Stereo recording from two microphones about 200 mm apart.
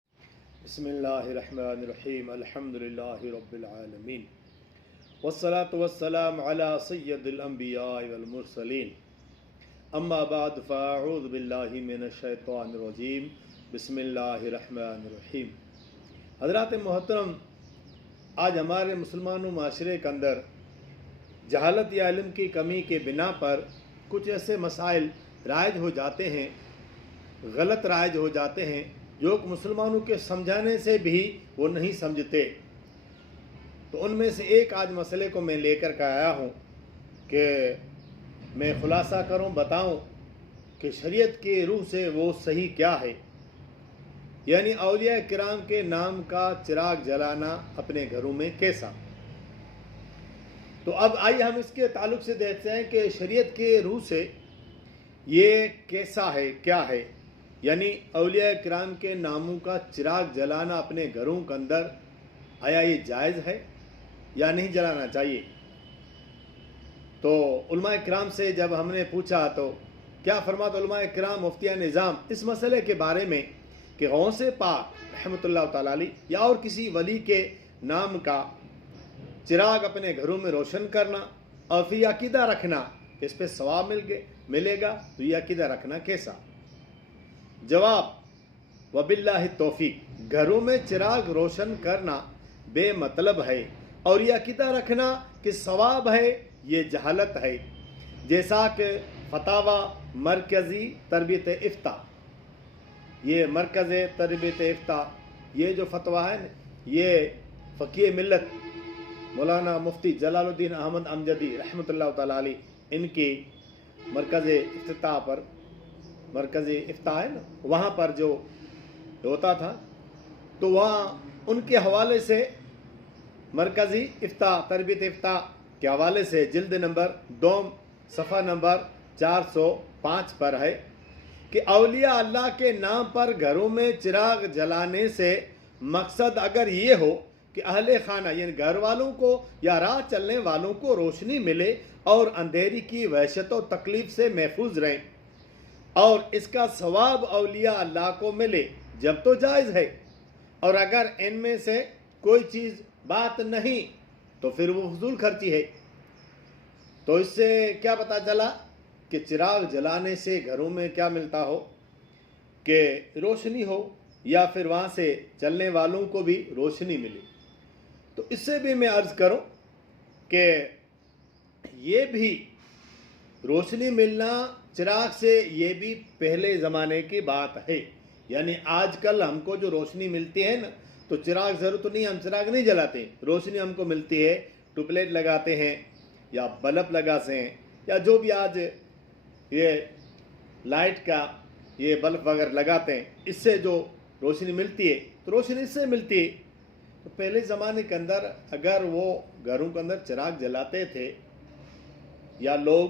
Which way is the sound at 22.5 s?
15° right (ahead or behind).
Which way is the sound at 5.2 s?
15° right (ahead or behind).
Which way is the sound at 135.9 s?
15° right (ahead or behind).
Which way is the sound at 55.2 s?
15° right (ahead or behind).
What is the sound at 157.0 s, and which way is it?
A man's voice, 15° right (ahead or behind).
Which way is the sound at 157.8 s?
15° right (ahead or behind).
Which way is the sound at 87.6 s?
15° right (ahead or behind).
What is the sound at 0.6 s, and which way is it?
A man's voice, 15° right (ahead or behind).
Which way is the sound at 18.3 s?
15° right (ahead or behind).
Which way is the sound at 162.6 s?
10° right (ahead or behind).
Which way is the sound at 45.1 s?
15° right (ahead or behind).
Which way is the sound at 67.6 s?
15° right (ahead or behind).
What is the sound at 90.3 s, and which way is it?
A man's voice, 15° right (ahead or behind).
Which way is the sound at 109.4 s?
15° right (ahead or behind).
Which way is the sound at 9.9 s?
15° right (ahead or behind).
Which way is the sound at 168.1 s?
15° right (ahead or behind).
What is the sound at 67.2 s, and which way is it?
Speech, 15° right (ahead or behind).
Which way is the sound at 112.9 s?
15° right (ahead or behind).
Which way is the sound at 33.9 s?
15° right (ahead or behind).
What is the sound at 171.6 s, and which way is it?
A man's voice, 15° right (ahead or behind).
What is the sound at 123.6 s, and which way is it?
Speech, 15° right (ahead or behind).